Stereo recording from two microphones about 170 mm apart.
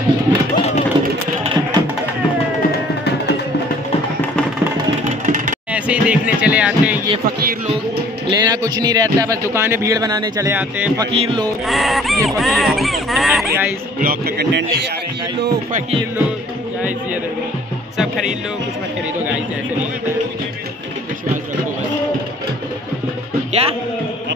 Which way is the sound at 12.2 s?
Centre (ahead or behind).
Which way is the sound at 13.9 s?
60° right (ahead or behind).